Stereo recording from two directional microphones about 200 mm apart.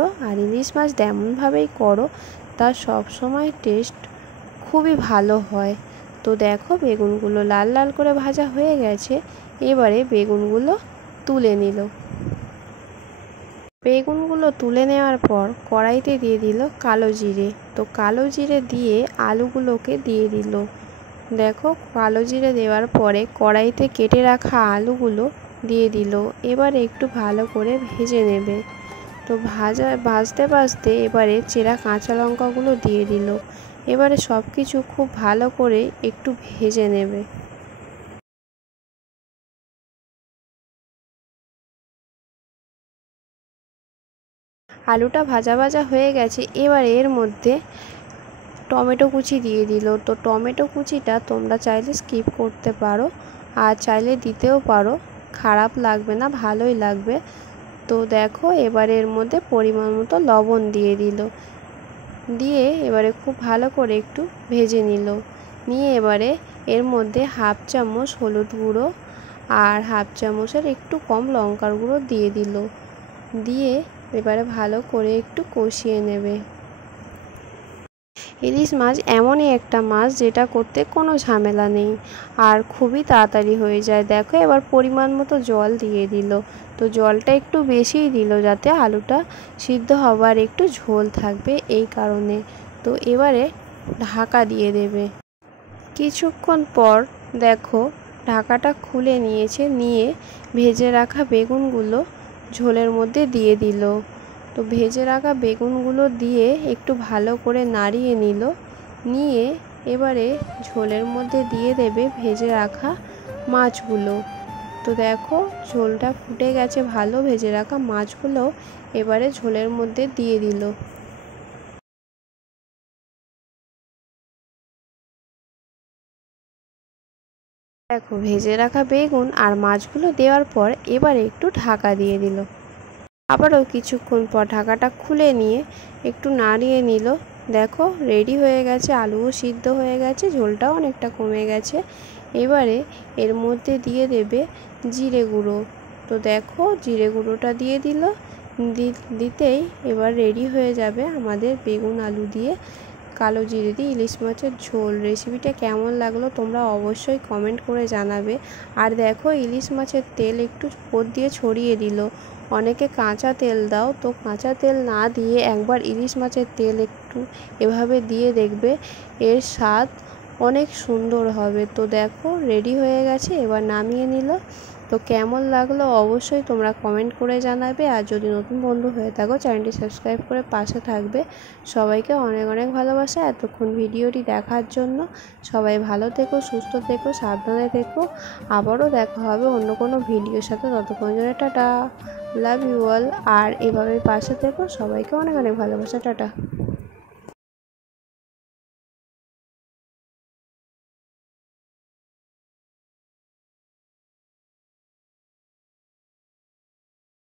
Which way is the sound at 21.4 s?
45° right (ahead or behind).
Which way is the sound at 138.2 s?
45° right (ahead or behind).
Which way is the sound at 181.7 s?
40° right (ahead or behind).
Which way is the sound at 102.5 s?
45° right (ahead or behind).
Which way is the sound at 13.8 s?
45° right (ahead or behind).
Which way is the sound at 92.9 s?
45° right (ahead or behind).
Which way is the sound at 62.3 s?
45° right (ahead or behind).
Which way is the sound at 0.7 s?
45° right (ahead or behind).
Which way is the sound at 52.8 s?
45° right (ahead or behind).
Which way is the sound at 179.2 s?
40° right (ahead or behind).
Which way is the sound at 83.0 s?
45° right (ahead or behind).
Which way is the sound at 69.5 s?
45° right (ahead or behind).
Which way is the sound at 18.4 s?
45° right (ahead or behind).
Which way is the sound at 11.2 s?
45° right (ahead or behind).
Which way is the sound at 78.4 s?
40° right (ahead or behind).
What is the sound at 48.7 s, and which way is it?
Speech, 45° right (ahead or behind).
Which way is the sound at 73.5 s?
40° right (ahead or behind).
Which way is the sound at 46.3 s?
45° right (ahead or behind).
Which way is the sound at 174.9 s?
40° right (ahead or behind).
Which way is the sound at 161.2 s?
40° right (ahead or behind).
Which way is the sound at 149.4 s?
40° right (ahead or behind).